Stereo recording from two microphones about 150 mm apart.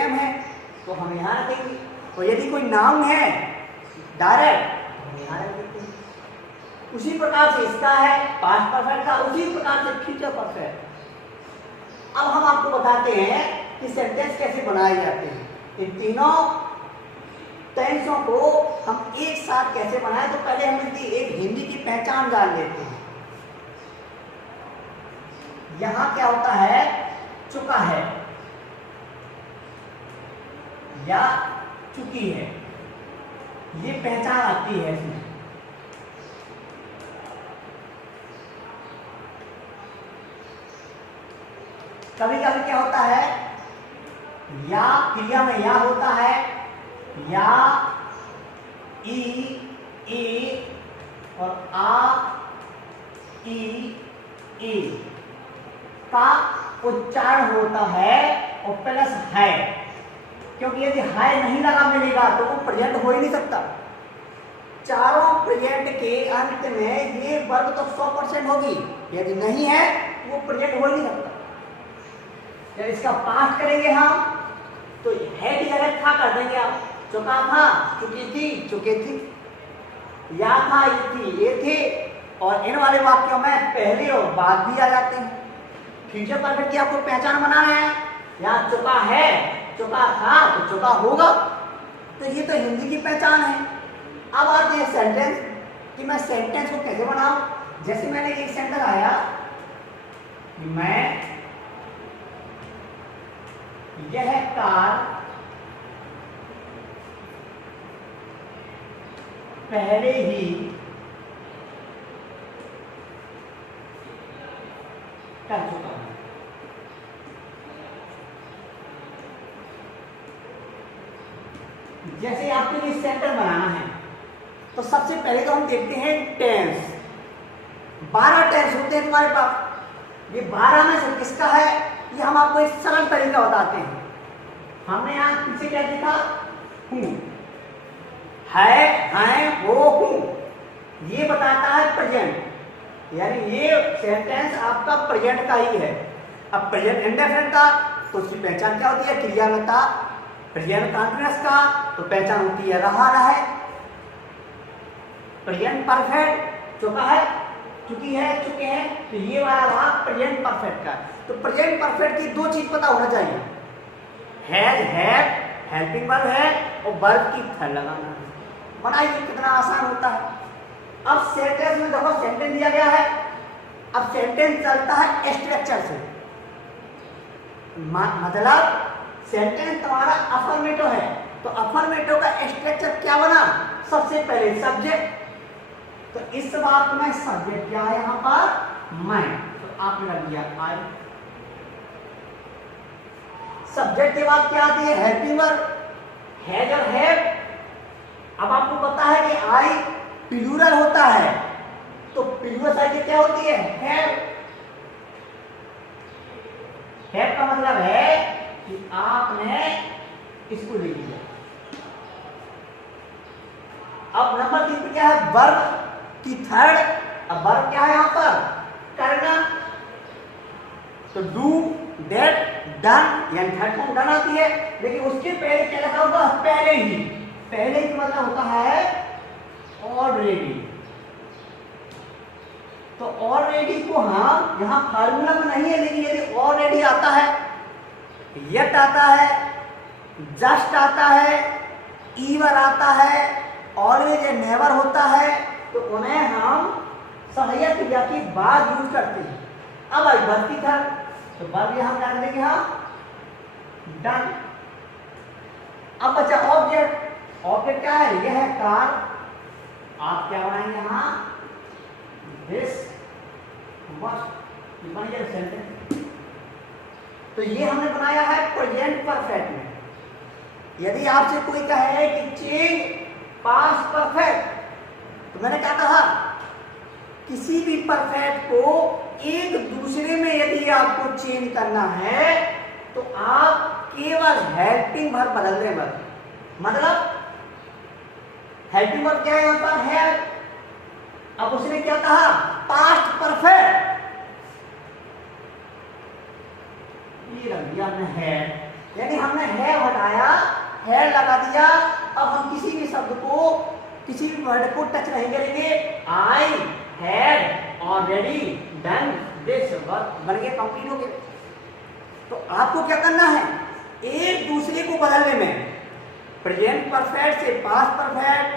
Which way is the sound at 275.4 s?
20° left (ahead or behind).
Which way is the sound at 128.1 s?
20° left (ahead or behind).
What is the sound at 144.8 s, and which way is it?
Speech, 10° left (ahead or behind).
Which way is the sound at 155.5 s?
10° left (ahead or behind).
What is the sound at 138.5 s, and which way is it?
Speech, 10° left (ahead or behind).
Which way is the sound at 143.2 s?
20° left (ahead or behind).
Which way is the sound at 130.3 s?
10° left (ahead or behind).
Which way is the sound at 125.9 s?
10° left (ahead or behind).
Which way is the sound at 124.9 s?
25° left (ahead or behind).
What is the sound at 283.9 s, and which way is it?
A woman's voice, 15° left (ahead or behind).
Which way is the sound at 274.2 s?
10° left (ahead or behind).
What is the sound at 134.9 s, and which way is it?
A man's voice, centre (ahead or behind).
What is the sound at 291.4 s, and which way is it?
A woman's voice, 5° left (ahead or behind).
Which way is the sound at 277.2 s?
15° left (ahead or behind).